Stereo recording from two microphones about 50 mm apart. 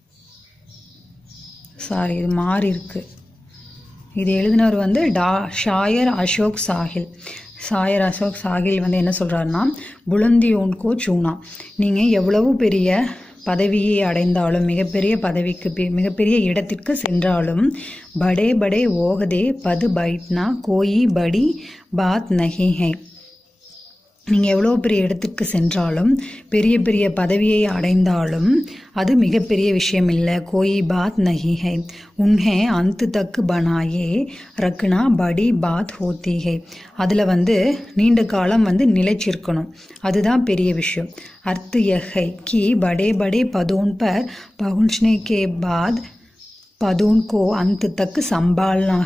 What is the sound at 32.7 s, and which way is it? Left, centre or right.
Speech, centre.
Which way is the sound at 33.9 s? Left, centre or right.
Centre.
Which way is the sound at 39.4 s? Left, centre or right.
Centre.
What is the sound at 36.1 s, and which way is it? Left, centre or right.
Speech, centre.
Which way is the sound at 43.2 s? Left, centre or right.
Centre.